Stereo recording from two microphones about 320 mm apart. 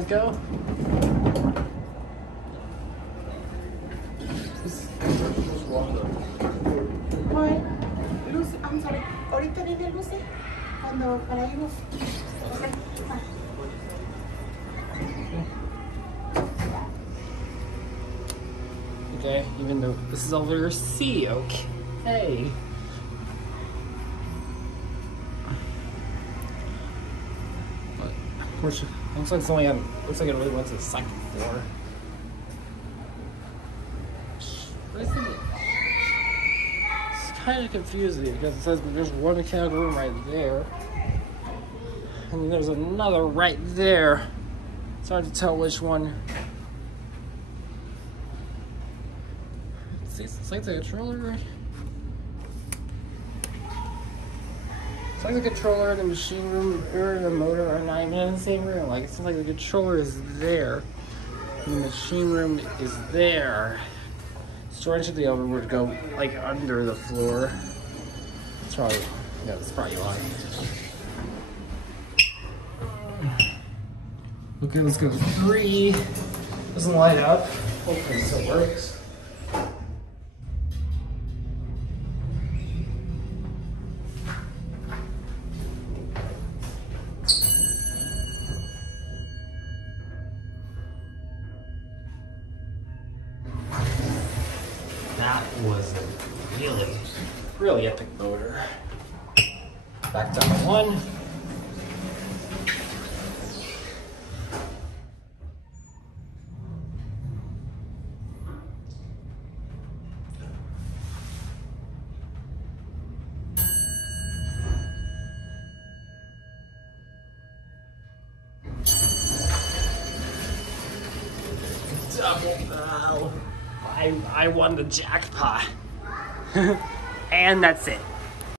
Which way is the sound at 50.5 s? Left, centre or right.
Centre.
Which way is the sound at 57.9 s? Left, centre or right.
Centre.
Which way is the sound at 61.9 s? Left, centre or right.
Centre.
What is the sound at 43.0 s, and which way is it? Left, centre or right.
Speech, centre.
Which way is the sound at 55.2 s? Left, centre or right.
Centre.